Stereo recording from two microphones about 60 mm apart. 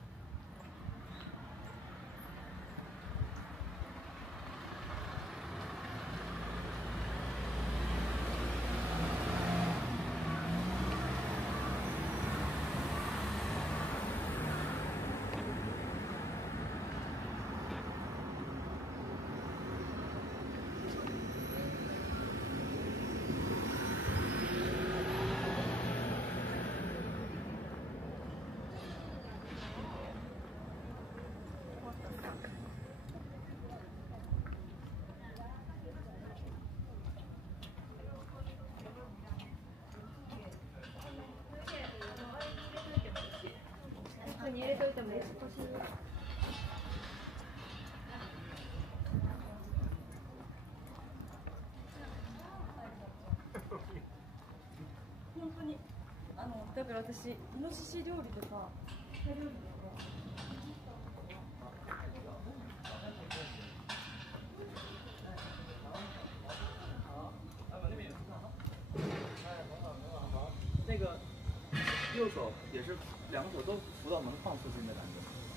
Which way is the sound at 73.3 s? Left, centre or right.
Right.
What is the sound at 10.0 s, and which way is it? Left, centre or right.
Vehicle, centre.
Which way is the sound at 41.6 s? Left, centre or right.
Centre.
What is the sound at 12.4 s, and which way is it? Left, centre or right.
Vehicle, centre.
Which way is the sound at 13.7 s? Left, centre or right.
Left.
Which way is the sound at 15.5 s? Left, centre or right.
Left.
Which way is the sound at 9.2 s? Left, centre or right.
Centre.